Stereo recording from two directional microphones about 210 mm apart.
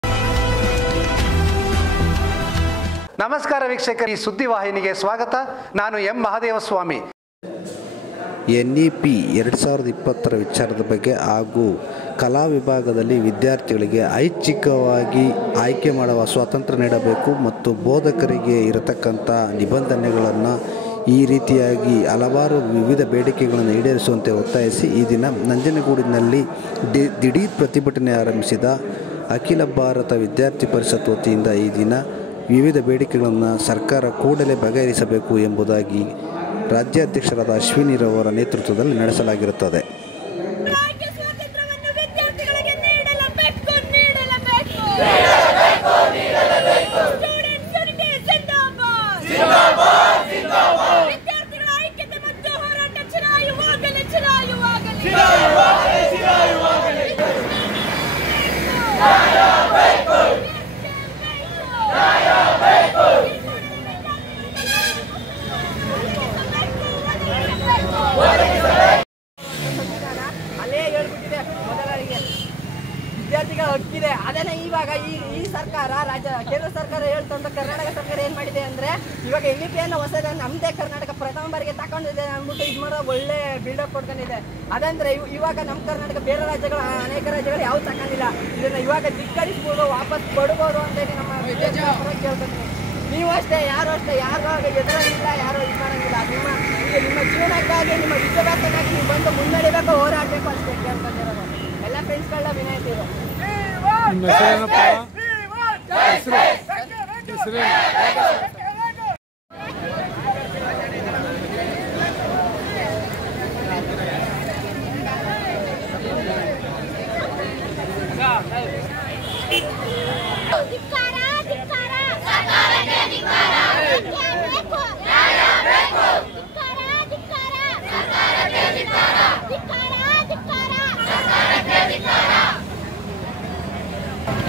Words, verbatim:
ನಮಸ್ಕಾರ ವೀಕ್ಷಕರು, ಈ ಸುದ್ದಿವಾಹಿನಿಗೆ ಸ್ವಾಗತ. ನಾನು M Mahadevaswamy. N E P ಎರಡು ಸಾವಿರದ ಇಪ್ಪತ್ತರ ವಿಚಾರದ ಬಗ್ಗೆ ಹಾಗೂ ಕಲಾ ವಿಭಾಗದಲ್ಲಿ ವಿದ್ಯಾರ್ಥಿಗಳಿಗೆ ಐಚ್ಛಿಕವಾಗಿ ಆಯ್ಕೆ ಮಾಡುವ ಸ್ವಾತಂತ್ರ್ಯ ನೀಡಬೇಕು ಮತ್ತು ಬೋಧಕರಿಗೆ ಇರತಕ್ಕಂಥ ನಿಬಂಧನೆಗಳನ್ನು ಈ ರೀತಿಯಾಗಿ ಹಲವಾರು ವಿವಿಧ ಬೇಡಿಕೆಗಳನ್ನು ಈಡೇರಿಸುವಂತೆ ಒತ್ತಾಯಿಸಿ ಈ ದಿನ ನಂಜನಗೂಡಿನಲ್ಲಿ ಡಿ ದಿಢೀರ್ ಪ್ರತಿಭಟನೆ ಆರಂಭಿಸಿದ ಅಖಿಲ ಭಾರತ ವಿದ್ಯಾರ್ಥಿ ಪರಿಷತ್ ವತಿಯಿಂದ ಈ ದಿನ ವಿವಿಧ ಬೇಡಿಕೆಗಳನ್ನು ಸರ್ಕಾರ ಕೂಡಲೇ ಬಗೆಹರಿಸಬೇಕು ಎಂಬುದಾಗಿ ರಾಜ್ಯಾಧ್ಯಕ್ಷರಾದ ಅಶ್ವಿನಿರವರ ನೇತೃತ್ವದಲ್ಲಿ ನಡೆಸಲಾಗಿರುತ್ತದೆ. ವಿದ್ಯಾರ್ಥಿಗಳ ಹಕ್ಕಿದೆ, ಅದನ್ನ ಇವಾಗ ಈ ಈ ಸರ್ಕಾರ ರಾಜ್ಯ ಕೇಂದ್ರ ಸರ್ಕಾರ ಹೇಳ್ತಂತ ಕರ್ನಾಟಕ ಸರ್ಕಾರ ಏನ್ ಮಾಡಿದೆ ಅಂದ್ರೆ ಇವಾಗ ಎನ್ ಇ ಪಿ ಅನ್ನ ಹೊಸದ ನಮ್ದೇ ಕರ್ನಾಟಕ ಪ್ರಥಮ ಬಾರಿಗೆ ತಗೊಂಡಿದೆ ಅಂದ್ಬಿಟ್ಟು ಇದು ಮಾಡೋ ಒಳ್ಳೆ ಬಿಲ್ಡಪ್ ಕೊಡ್ಕೊಂಡಿದೆ. ಅದಂದ್ರೆ ಇವಾಗ ನಮ್ಮ ಕರ್ನಾಟಕ ಬೇರೆ ರಾಜ್ಯಗಳು ಅನೇಕ ರಾಜ್ಯಗಳು ಯಾವ್ದು ತಗೊಂಡಿಲ್ಲ. ಇದನ್ನ ಇವಾಗ ಧಿಕ್ಕರಿಸ್ಬೋದು, ವಾಪಸ್ ಕೊಡ್ಬೋದು ಅಂತ ಹೇಳಿ ನಮ್ಮ ಕೇಳ್ತೀನಿ. ನೀವು ಅಷ್ಟೇ, ಯಾರು ಅಷ್ಟೇ, ಯಾರು ಎದುರಂಗಿಲ್ಲ, ಯಾರು ಇದು ಮಾಡಂಗಿಲ್ಲ. ನಿಮ್ಮ ನಿಮ್ಮ ಜೀವನಕ್ಕಾಗಿ ನಿಮ್ಮ ವಿದ್ಯಾಭ್ಯಾಸಕ್ಕಾಗಿ ನೀವು ಬಂದು ಮುನ್ನಡೆಬೇಕು, ಹೋರಾಡಬೇಕು ಅಷ್ಟೇ ಕೇಳ್ಕೊಂಡಿರೋದು. ಎಲ್ಲ ಫ್ರೆಂಡ್ಸ್ಗಳನ್ನ ವಿನಂತಿ ಇದೆ.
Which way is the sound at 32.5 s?
45° left (ahead or behind).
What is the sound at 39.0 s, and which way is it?
Speech, 45° left (ahead or behind).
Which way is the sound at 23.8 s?
40° left (ahead or behind).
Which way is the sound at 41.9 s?
15° right (ahead or behind).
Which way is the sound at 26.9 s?
45° left (ahead or behind).